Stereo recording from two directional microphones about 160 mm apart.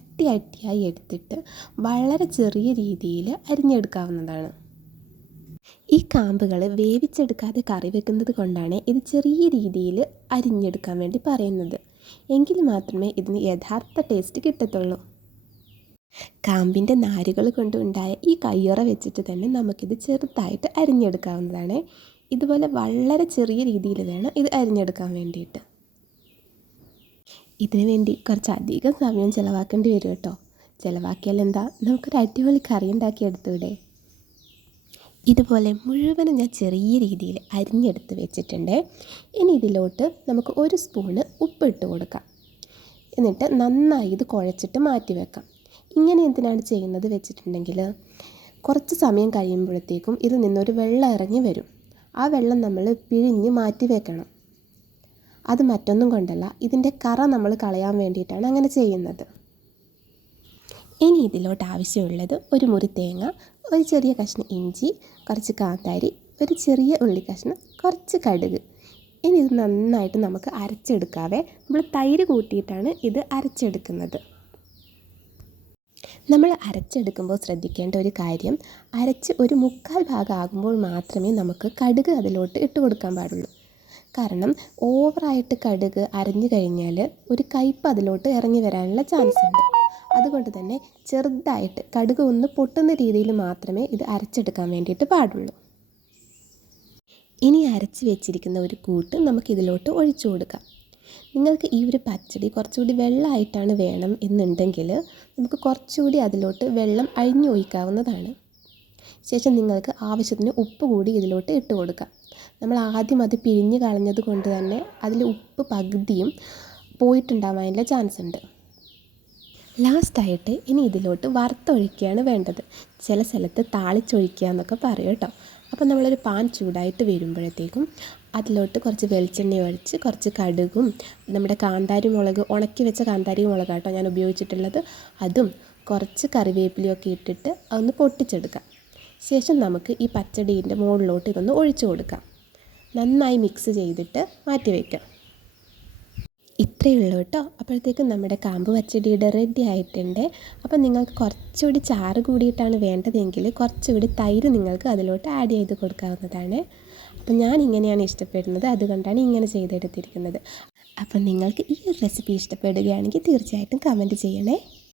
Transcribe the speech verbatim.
അട്ടി അട്ടിയായി എടുത്തിട്ട് വളരെ ചെറിയ രീതിയിൽ അരിഞ്ഞെടുക്കാവുന്നതാണ്. ഈ കാമ്പുകൾ വേവിച്ചെടുക്കാതെ കറി വെക്കുന്നത് കൊണ്ടാണ് ഇത് ചെറിയ രീതിയിൽ അരിഞ്ഞെടുക്കാൻ വേണ്ടി പറയുന്നത്. എങ്കിൽ മാത്രമേ ഇതിന് യഥാർത്ഥ ടേസ്റ്റ് കിട്ടത്തുള്ളൂ. കാമ്പിൻ്റെ നാരുകൾ കൊണ്ടുണ്ടായ ഈ കയ്യുറ വെച്ചിട്ട് തന്നെ നമുക്കിത് ചെറുതായിട്ട് അരിഞ്ഞെടുക്കാവുന്നതാണ്. ഇതുപോലെ വളരെ ചെറിയ രീതിയിൽ വേണം ഇത് അരിഞ്ഞെടുക്കാൻ വേണ്ടിയിട്ട്. ഇതിനു വേണ്ടി കുറച്ചധികം സമയം ചിലവാക്കേണ്ടി വരും കേട്ടോ. ചിലവാക്കിയാൽ എന്താ, നമുക്കൊരു അടിപൊളി കറി ഉണ്ടാക്കി എടുത്തൂടെ. ഇതുപോലെ മുഴുവനും ഞാൻ ചെറിയ രീതിയിൽ അരിഞ്ഞെടുത്ത് വെച്ചിട്ടുണ്ട്. ഇനി ഇതിലോട്ട് നമുക്ക് ഒരു സ്പൂണ് ഉപ്പിട്ട് കൊടുക്കാം. എന്നിട്ട് നന്നായി ഇത് കുഴച്ചിട്ട് മാറ്റി വെക്കാം. ഇങ്ങനെ എന്തിനാണ് ചെയ്യുന്നത് വെച്ചിട്ടുണ്ടെങ്കിൽ കുറച്ച് സമയം കഴിയുമ്പോഴത്തേക്കും ഇതിൽ നിന്നൊരു വെള്ളം ഇറങ്ങി വരും. ആ വെള്ളം നമ്മൾ പിഴിഞ്ഞ് മാറ്റി വെക്കണം. അത് മറ്റൊന്നും കൊണ്ടല്ല, ഇതിൻ്റെ കറ നമ്മൾ കളയാൻ വേണ്ടിയിട്ടാണ് അങ്ങനെ ചെയ്യുന്നത്. ഇനി ഇതിലോട്ട് ആവശ്യമുള്ളത് ഒരു മുറി തേങ്ങ, ഒരു ചെറിയ കഷ്ണം ഇഞ്ചി, കുറച്ച് കാന്താരി, ഒരു ചെറിയ ഉള്ളി കഷ്ണം, കുറച്ച് കടുക്. ഇനി ഇത് നന്നായിട്ട് നമുക്ക് അരച്ചെടുക്കാതെ നമ്മൾ തൈര് കൂട്ടിയിട്ടാണ് ഇത് അരച്ചെടുക്കുന്നത്. നമ്മൾ അരച്ചെടുക്കുമ്പോൾ ശ്രദ്ധിക്കേണ്ട ഒരു കാര്യം, അരച്ച് ഒരു മുക്കാൽ ഭാഗം ആകുമ്പോൾ മാത്രമേ നമുക്ക് കടുക് അതിലോട്ട് ഇട്ട് കൊടുക്കാൻ പാടുള്ളൂ. കാരണം ഓവറായിട്ട് കടുക് അരഞ്ഞു കഴിഞ്ഞാൽ ഒരു കയ്പ്പ് അതിലോട്ട് ഇറങ്ങി വരാനുള്ള ചാൻസ് ഉണ്ട്. അതുകൊണ്ട് തന്നെ ചെറുതായിട്ട് കടുക് ഒന്ന് പൊട്ടുന്ന രീതിയിൽ മാത്രമേ ഇത് അരച്ചെടുക്കാൻ വേണ്ടിയിട്ട് പാടുള്ളൂ. ഇനി അരച്ച് വെച്ചിരിക്കുന്ന ഒരു കൂട്ട് നമുക്കിതിലോട്ട് ഒഴിച്ചു കൊടുക്കാം. നിങ്ങൾക്ക് ഈ ഒരു പച്ചടി കുറച്ചുകൂടി വെള്ളമായിട്ടാണ് വേണം എന്നുണ്ടെങ്കിൽ നമുക്ക് കുറച്ചുകൂടി അതിലോട്ട് വെള്ളം അഴിഞ്ഞൊഴിക്കാവുന്നതാണ്. ശേഷം നിങ്ങൾക്ക് ആവശ്യത്തിന് ഉപ്പ് കൂടി ഇതിലോട്ട് ഇട്ട് കൊടുക്കാം. നമ്മൾ ആദ്യം അത് പിഴിഞ്ഞ് കളഞ്ഞത് കൊണ്ട് തന്നെ അതിൽ ഉപ്പ് പകുതിയും പോയിട്ടുണ്ടാവാനുള്ള ചാൻസ് ഉണ്ട്. ലാസ്റ്റായിട്ട് ഇനി ഇതിലോട്ട് വറുത്തൊഴിക്കുകയാണ് വേണ്ടത്. ചില സ്ഥലത്ത് താളിച്ചൊഴിക്കുക എന്നൊക്കെ പറയും കേട്ടോ. അപ്പോൾ നമ്മളൊരു പാൻ ചൂടായിട്ട് വരുമ്പോഴത്തേക്കും അതിലോട്ട് കുറച്ച് വെളിച്ചെണ്ണ ഒഴിച്ച് കുറച്ച് കടുകും നമ്മുടെ കാന്താരി മുളക്, ഉണക്കി വെച്ച കാന്താരി മുളക് കേട്ടോ ഞാൻ ഉപയോഗിച്ചിട്ടുള്ളത്, അതും കുറച്ച് കറിവേപ്പിലയൊക്കെ ഇട്ടിട്ട് അതൊന്ന് പൊട്ടിച്ചെടുക്കാം. ശേഷം നമുക്ക് ഈ പച്ചടീൻ്റെ മുകളിലോട്ട് ഇതൊന്ന് ഒഴിച്ചു കൊടുക്കാം. നന്നായി മിക്സ് ചെയ്തിട്ട് മാറ്റി വയ്ക്കാം. ഇത്രയേ ഉള്ളൂ കേട്ടോ. അപ്പോഴത്തേക്കും നമ്മുടെ കാമ്പ് പച്ചടിയുടെ റെഡി ആയിട്ടുണ്ട്. അപ്പം നിങ്ങൾക്ക് കുറച്ചുകൂടി ചാറ് കൂടിയിട്ടാണ് വേണ്ടതെങ്കിൽ കുറച്ചുകൂടി തൈര് നിങ്ങൾക്ക് അതിലോട്ട് ആഡ് ചെയ്ത് കൊടുക്കാവുന്നതാണ്. അപ്പം ഞാൻ ഇങ്ങനെയാണ് ഇഷ്ടപ്പെടുന്നത്, അതുകൊണ്ടാണ് ഇങ്ങനെ ചെയ്തെടുത്തിരിക്കുന്നത്. അപ്പം നിങ്ങൾക്ക് ഈ ഒരു റെസിപ്പി ഇഷ്ടപ്പെടുകയാണെങ്കിൽ തീർച്ചയായിട്ടും കമൻറ്റ് ചെയ്യണേ.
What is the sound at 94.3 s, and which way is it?
Speech, 25° right (ahead or behind).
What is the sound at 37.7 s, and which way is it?
Speech, 25° right (ahead or behind).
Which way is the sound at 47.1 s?
25° right (ahead or behind).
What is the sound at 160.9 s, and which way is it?
A woman's voice, 45° right (ahead or behind).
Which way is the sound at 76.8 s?
25° right (ahead or behind).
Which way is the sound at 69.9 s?
20° right (ahead or behind).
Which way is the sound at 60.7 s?
30° right (ahead or behind).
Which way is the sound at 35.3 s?
60° right (ahead or behind).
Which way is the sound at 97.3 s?
45° right (ahead or behind).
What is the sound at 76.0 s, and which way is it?
Speech, 45° right (ahead or behind).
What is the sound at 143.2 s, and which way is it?
A woman's voice, 35° right (ahead or behind).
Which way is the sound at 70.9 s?
15° right (ahead or behind).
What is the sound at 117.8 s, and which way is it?
Speech, 30° right (ahead or behind).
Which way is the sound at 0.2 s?
30° right (ahead or behind).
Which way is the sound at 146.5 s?
50° right (ahead or behind).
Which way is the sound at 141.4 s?
30° right (ahead or behind).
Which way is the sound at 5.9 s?
50° right (ahead or behind).